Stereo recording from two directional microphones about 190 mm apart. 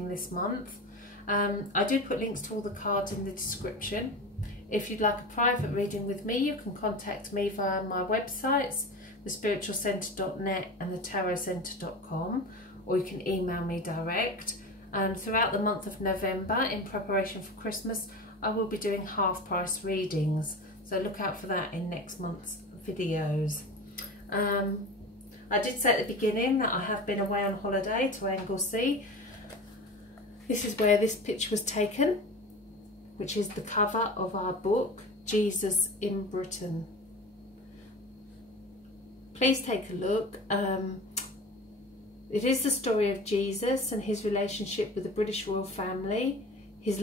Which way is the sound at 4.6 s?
40° left (ahead or behind).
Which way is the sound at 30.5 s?
40° left (ahead or behind).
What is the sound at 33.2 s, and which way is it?
A woman's voice, 40° left (ahead or behind).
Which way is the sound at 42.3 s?
35° left (ahead or behind).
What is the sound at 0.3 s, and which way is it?
Speech, 40° left (ahead or behind).